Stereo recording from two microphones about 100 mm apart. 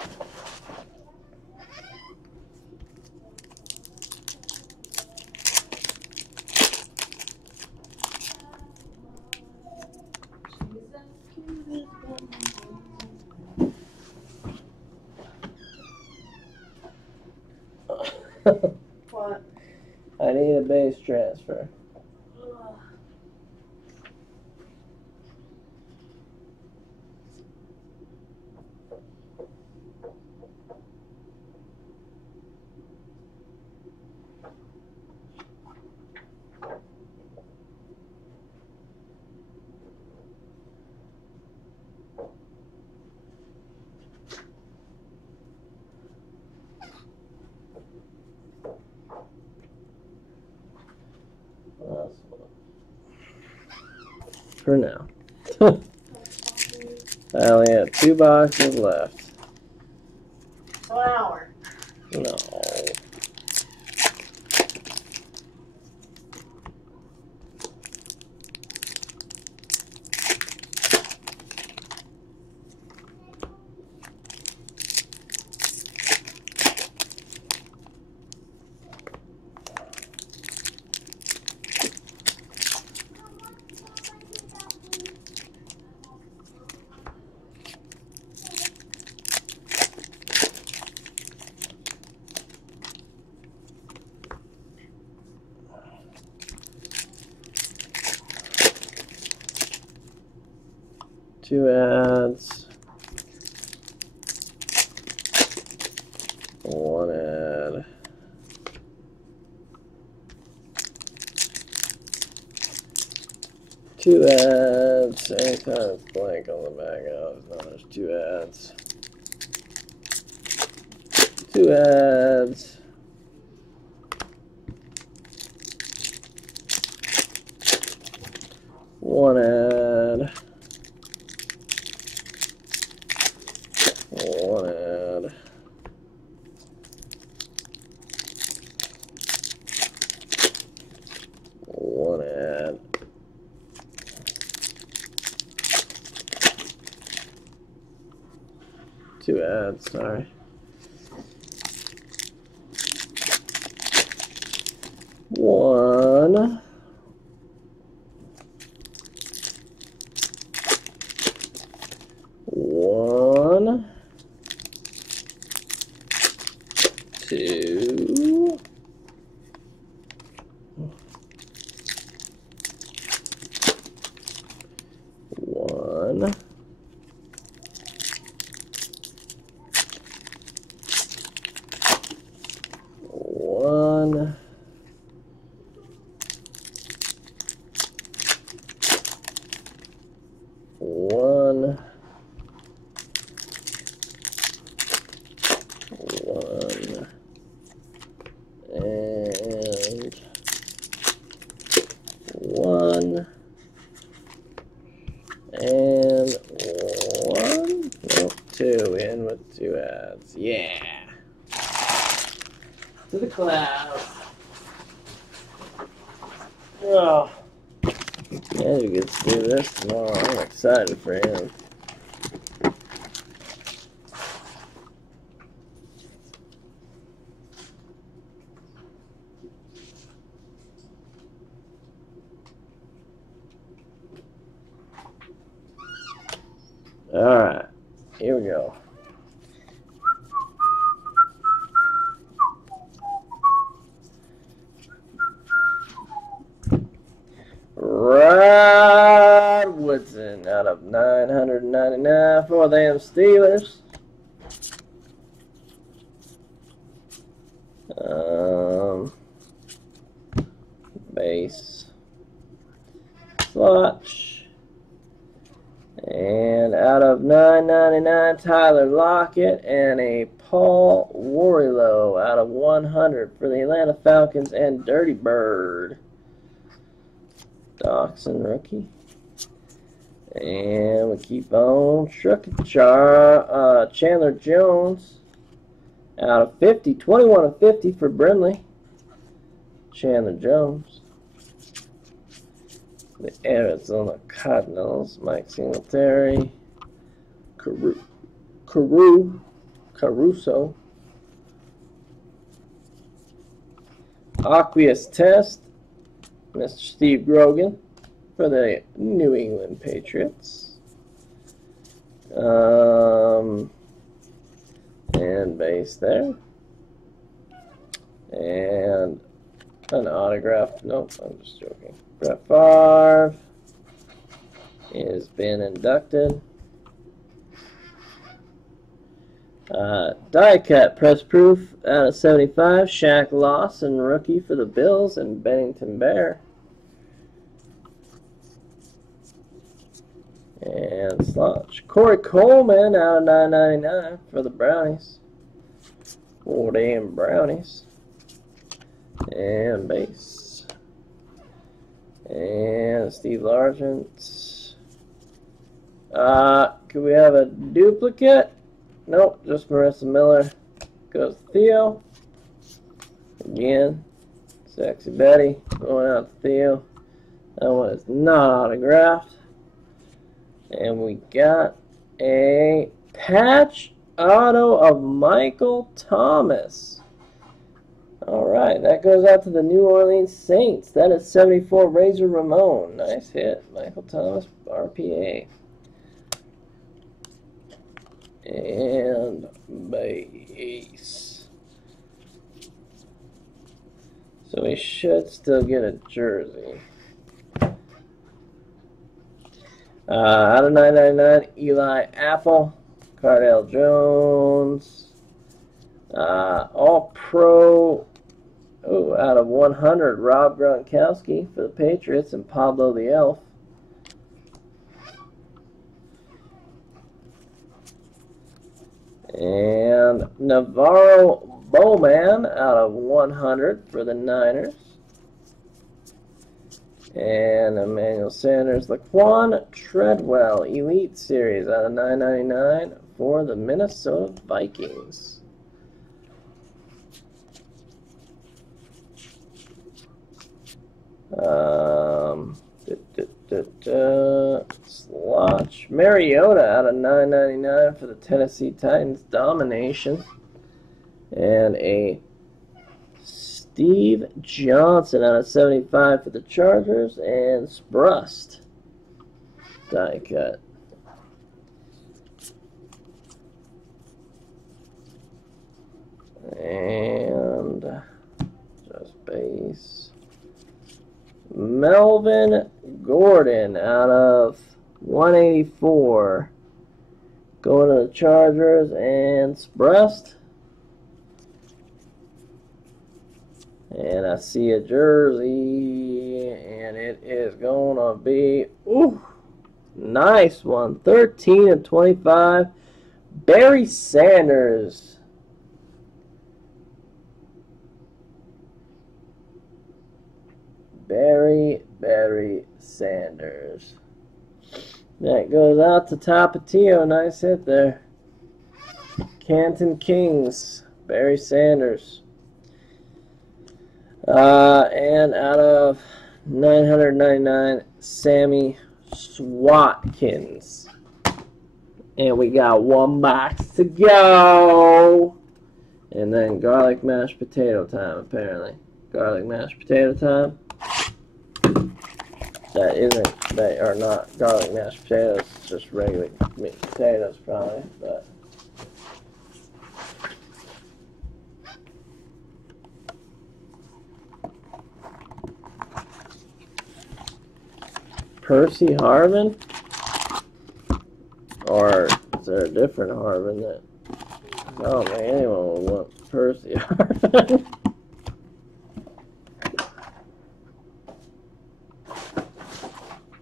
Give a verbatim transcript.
What? I need a base transfer. Ugh. For now. I only have two boxes left. An hour. No. Two ads, one ad, two ads, anytime it's blank on the back, oh, no, there's two ads, two ads, one ad, one ad, one ad, two ads, sorry. One, one, two, one, one, one, one, and one, and one, nope, two, in with two ads, yeah, to the clouds. Oh, Andrew gets to do this tomorrow. I'm excited for him. Alright, here we go. Rod Woodson out of nine hundred ninety-nine for them Steelers. Um, base, Swatch, and out of nine ninety-nine, Tyler Lockett and a Paul Warrilow out of one hundred for the Atlanta Falcons and Dirty Bird. Dawson rookie. And we keep on trucking. Char, uh, Chandler Jones Out of fifty, twenty-one of fifty for Brimley. Chandler Jones. The Arizona Cardinals, Mike Singletary. Caru Caru Caruso. Aqueous Test, Mister Steve Grogan for the New England Patriots. Um, and base there. And an autograph. Nope, I'm just joking. Brett Favre has been inducted. Uh, die cut press proof out of seventy-five. Shaq Lawson, rookie for the Bills, and Bennington Bear. And slotch. Corey Coleman out of nine ninety-nine for the Brownies. Oh damn Brownies. And base. And Steve Largent. Uh, could we have a duplicate? Nope, just Marissa Miller. Goes Theo. Again. Sexy Betty. Going out to Theo. That one is not autographed. And we got a patch auto of Michael Thomas. Alright, that goes out to the New Orleans Saints. That is seventy-four Razor Ramon. Nice hit. Michael Thomas, R P A. And base. So we should still get a jersey. Uh, out of nine ninety-nine, Eli Apple, Cardale Jones, uh, All Pro. Oh, out of one hundred, Rob Gronkowski for the Patriots, and Pablo the Elf. And Navarro Bowman out of one hundred for the Niners. And Emmanuel Sanders, Laquan Treadwell, Elite Series out of nine ninety-nine for the Minnesota Vikings. Um, da, da, da, da, Slotch. Mariota out of nine ninety-nine for the Tennessee Titans. Domination. And a Steve Johnson out of seventy-five for the Chargers, and Sprust die cut. And just base. Melvin Gordon out of one eighty-four going to the Chargers, and Sprust. And I see a jersey, and it is gonna be, ooh, nice one. thirteen and twenty-five. Barry Sanders. Barry, Barry Sanders. That goes out to Tapatio. Nice hit there. Canton Kings. Barry Sanders. Uh, and out of nine ninety-nine, Sammy Swatkins. And we got one box to go. And then garlic mashed potato time, apparently. Garlic mashed potato time. That isn't, they are not garlic mashed potatoes, it's just regular meat potatoes probably, but. Percy Harvin? Or is there a different Harvin that, I don't think anyone would want Percy Harvin.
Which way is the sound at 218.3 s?
30° left (ahead or behind).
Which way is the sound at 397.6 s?
10° right (ahead or behind).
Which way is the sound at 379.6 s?
25° left (ahead or behind).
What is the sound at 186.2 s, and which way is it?
Crushing, 20° left (ahead or behind).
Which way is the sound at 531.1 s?
20° right (ahead or behind).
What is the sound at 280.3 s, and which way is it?
Speech, 5° left (ahead or behind).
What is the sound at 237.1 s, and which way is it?
Speech, 15° left (ahead or behind).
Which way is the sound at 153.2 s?
15° left (ahead or behind).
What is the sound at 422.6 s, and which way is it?
Speech, 5° left (ahead or behind).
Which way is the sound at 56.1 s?
20° left (ahead or behind).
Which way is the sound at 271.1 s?
15° right (ahead or behind).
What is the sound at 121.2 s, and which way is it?
Speech, 10° left (ahead or behind).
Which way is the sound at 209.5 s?
Centre (ahead or behind).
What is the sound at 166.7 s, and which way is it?
Crunch, 10° left (ahead or behind).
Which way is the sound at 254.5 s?
15° left (ahead or behind).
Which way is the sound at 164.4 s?
15° left (ahead or behind).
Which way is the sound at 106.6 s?
5° left (ahead or behind).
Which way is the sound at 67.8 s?
20° left (ahead or behind).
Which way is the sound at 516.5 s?
5° left (ahead or behind).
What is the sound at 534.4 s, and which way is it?
Speech, 15° left (ahead or behind).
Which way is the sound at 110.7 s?
20° left (ahead or behind).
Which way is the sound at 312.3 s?
5° left (ahead or behind).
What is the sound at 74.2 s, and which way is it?
Crushing, 20° left (ahead or behind).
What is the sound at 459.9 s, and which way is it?
Speech, 20° left (ahead or behind).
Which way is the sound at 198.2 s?
15° left (ahead or behind).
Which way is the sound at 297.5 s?
10° left (ahead or behind).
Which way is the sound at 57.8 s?
25° left (ahead or behind).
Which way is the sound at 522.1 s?
25° left (ahead or behind).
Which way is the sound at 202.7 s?
10° left (ahead or behind).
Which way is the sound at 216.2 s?
15° right (ahead or behind).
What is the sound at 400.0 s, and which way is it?
Speech, 5° left (ahead or behind).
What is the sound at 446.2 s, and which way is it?
Speech, 5° left (ahead or behind).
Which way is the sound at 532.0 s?
15° left (ahead or behind).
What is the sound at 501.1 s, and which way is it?
Speech, 30° right (ahead or behind).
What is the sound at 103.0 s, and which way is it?
Crushing, 20° left (ahead or behind).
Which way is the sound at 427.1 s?
Centre (ahead or behind).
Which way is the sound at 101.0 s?
10° left (ahead or behind).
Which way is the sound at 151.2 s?
5° left (ahead or behind).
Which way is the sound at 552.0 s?
25° left (ahead or behind).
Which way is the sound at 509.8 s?
10° right (ahead or behind).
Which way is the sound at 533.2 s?
5° right (ahead or behind).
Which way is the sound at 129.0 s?
5° left (ahead or behind).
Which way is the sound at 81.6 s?
20° left (ahead or behind).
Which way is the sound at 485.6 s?
10° left (ahead or behind).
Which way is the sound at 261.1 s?
5° left (ahead or behind).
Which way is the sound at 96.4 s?
20° left (ahead or behind).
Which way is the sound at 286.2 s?
Centre (ahead or behind).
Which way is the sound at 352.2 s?
Centre (ahead or behind).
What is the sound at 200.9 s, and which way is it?
Crumpling, 25° left (ahead or behind).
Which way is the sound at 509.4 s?
35° right (ahead or behind).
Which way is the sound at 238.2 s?
5° left (ahead or behind).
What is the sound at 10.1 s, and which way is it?
Computer keyboard, 10° left (ahead or behind).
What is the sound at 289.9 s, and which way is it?
Speech, 5° left (ahead or behind).